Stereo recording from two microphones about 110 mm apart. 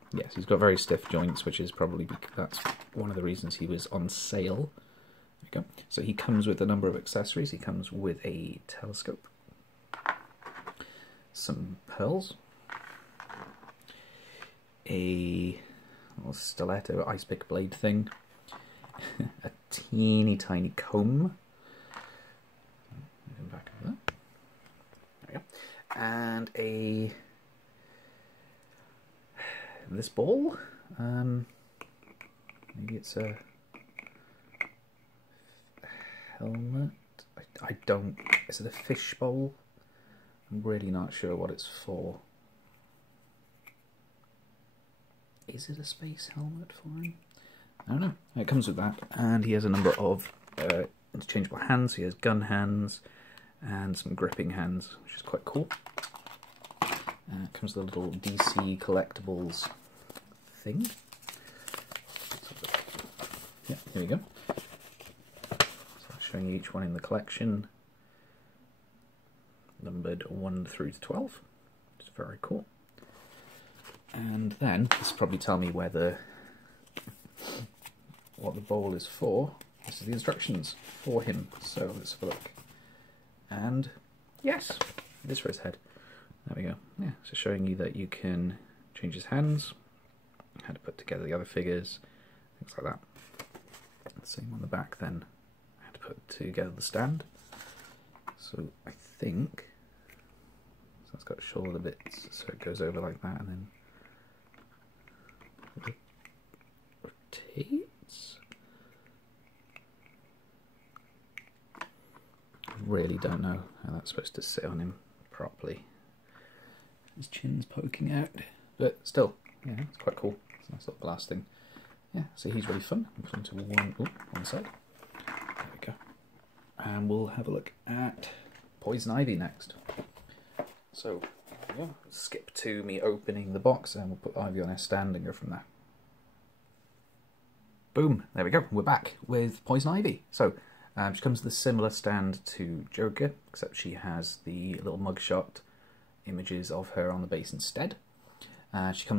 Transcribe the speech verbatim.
Yes, he's got very stiff joints, which is probably because that's one of the reasons he was on sale. There we go. So he comes with a number of accessories. He comes with a telescope, some pearls, a little stiletto ice pick blade thing, a teeny tiny comb. Back over there. There we go. And a this ball. Um, maybe it's a helmet. I, I don't. Is it a fish bowl? I'm really not sure what it's for. Is it a space helmet for him? I don't know. It comes with that, and he has a number of uh, interchangeable hands. He has gun hands and some gripping hands, which is quite cool. Uh, it comes with a little D C collectibles thing. Yeah, here we go. So showing you each one in the collection, numbered one through to twelve. It's very cool. And then this will probably tell me whether what the bowl is for. This is the instructions for him. So let's have a look. And yes, it is for his head. There we go. Yeah, so showing you that you can change his hands, how to put together the other figures, things like that. Same on the back then, how to put together the stand. So I think so it's got shoulder bits, so it goes over like that, and then rotates. I really don't know how that's supposed to sit on him properly. His chin's poking out, but still, yeah, it's quite cool. It's a nice little blasting. Yeah, so he's really fun. We'll put him to one, ooh, one side. There we go. And we'll have a look at Poison Ivy next. So, yeah, skip to me opening the box, and we'll put Ivy on her stand and go from there. Boom, there we go. We're back with Poison Ivy. So, um, she comes with a similar stand to Joker, except she has the little mugshot images of her on the base instead. Uh, she comes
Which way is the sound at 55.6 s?
30° left (ahead or behind).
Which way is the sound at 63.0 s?
45° left (ahead or behind).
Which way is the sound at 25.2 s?
30° left (ahead or behind).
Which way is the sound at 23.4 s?
15° left (ahead or behind).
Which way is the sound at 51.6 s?
20° left (ahead or behind).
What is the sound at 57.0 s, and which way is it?
Speech, 45° left (ahead or behind).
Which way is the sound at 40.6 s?
40° left (ahead or behind).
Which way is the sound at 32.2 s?
20° left (ahead or behind).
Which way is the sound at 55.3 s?
40° left (ahead or behind).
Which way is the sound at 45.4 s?
35° left (ahead or behind).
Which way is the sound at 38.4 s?
35° left (ahead or behind).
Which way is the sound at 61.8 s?
45° left (ahead or behind).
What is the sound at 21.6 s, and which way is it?
Sniff, 45° left (ahead or behind).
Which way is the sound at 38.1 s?
15° left (ahead or behind).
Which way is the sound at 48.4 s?
80° left.